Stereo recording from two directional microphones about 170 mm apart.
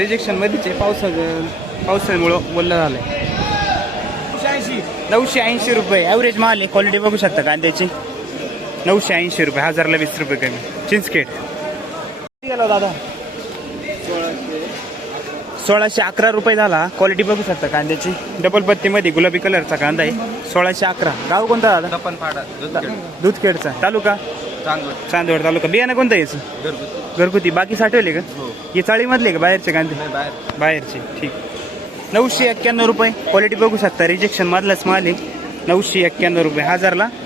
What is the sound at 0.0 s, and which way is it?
Speech, 5° right (ahead or behind).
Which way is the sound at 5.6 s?
20° right (ahead or behind).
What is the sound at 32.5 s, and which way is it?
A man's voice, 30° right (ahead or behind).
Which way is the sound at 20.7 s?
25° right (ahead or behind).